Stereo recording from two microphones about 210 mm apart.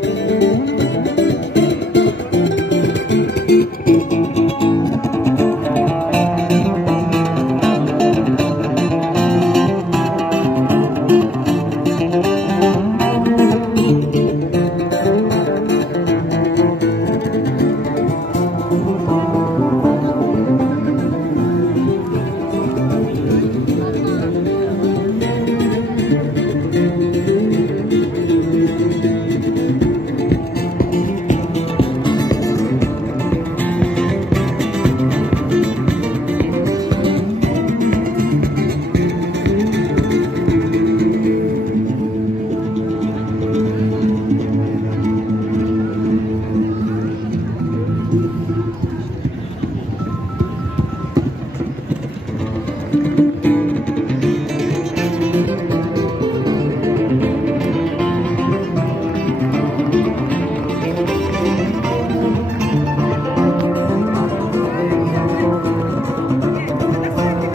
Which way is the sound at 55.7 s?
20° right (ahead or behind).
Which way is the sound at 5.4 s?
5° left (ahead or behind).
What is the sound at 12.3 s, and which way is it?
Music, 5° left (ahead or behind).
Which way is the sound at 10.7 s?
10° right (ahead or behind).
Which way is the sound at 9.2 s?
Centre (ahead or behind).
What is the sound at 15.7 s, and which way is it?
Music, 55° left (ahead or behind).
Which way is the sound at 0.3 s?
60° left (ahead or behind).